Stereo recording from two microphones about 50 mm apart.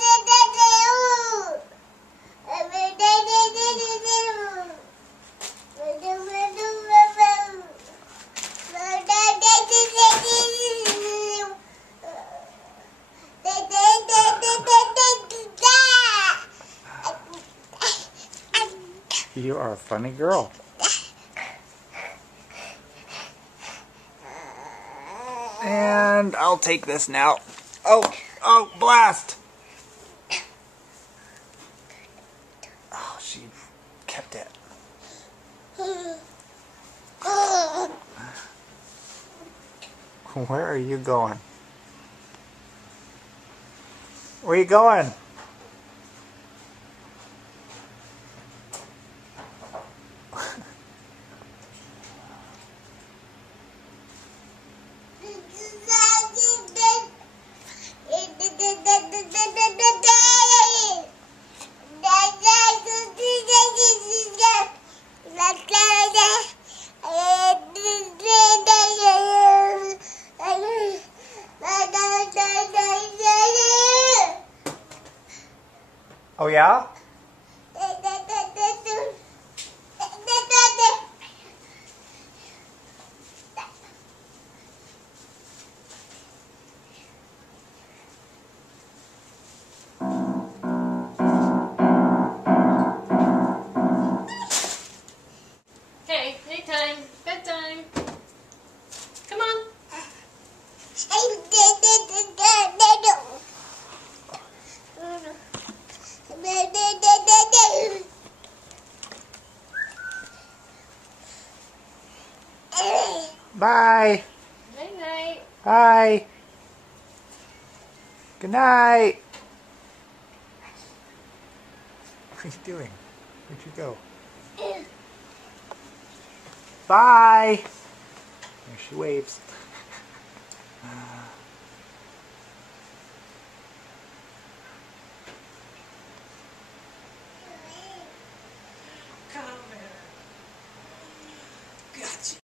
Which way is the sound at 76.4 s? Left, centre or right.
Centre.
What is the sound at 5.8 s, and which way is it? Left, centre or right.
Child singing, centre.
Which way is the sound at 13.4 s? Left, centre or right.
Centre.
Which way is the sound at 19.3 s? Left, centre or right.
Centre.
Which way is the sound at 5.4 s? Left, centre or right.
Right.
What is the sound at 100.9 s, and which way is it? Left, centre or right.
A child's voice, centre.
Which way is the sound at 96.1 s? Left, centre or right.
Centre.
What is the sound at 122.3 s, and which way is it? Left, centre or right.
Speech, centre.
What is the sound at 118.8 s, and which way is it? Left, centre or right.
Speech, centre.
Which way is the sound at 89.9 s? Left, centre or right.
Centre.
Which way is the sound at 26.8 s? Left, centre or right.
Centre.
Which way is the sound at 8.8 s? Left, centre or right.
Centre.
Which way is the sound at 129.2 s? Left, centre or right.
Left.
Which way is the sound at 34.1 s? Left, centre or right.
Centre.